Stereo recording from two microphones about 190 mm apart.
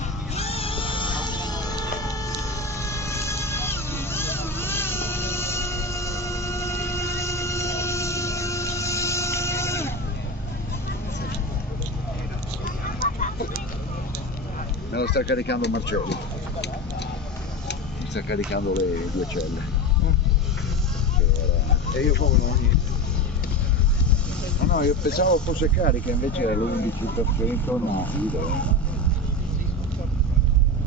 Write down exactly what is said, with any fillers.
Me lo sta caricando Marcello, mi sta caricando le due celle. Era... E io come non niente. No, no, io pensavo fosse carica, invece era l'undici per cento, non fido.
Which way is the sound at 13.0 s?
45° left (ahead or behind).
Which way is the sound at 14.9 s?
60° left (ahead or behind).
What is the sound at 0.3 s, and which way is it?
Vehicle, 30° left (ahead or behind).